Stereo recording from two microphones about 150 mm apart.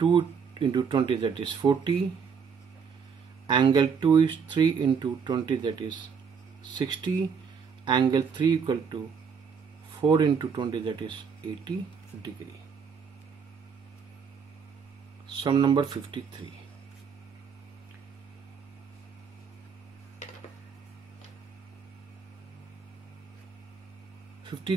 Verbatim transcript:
two into twenty, that is forty. Angle two is three into twenty, that is sixty. Angle three equal to four into twenty, that is eighty degree. Sum number fifty-three. fifty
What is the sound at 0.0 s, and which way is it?
Speech, 35° right (ahead or behind).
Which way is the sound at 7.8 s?
30° right (ahead or behind).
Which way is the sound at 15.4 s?
30° right (ahead or behind).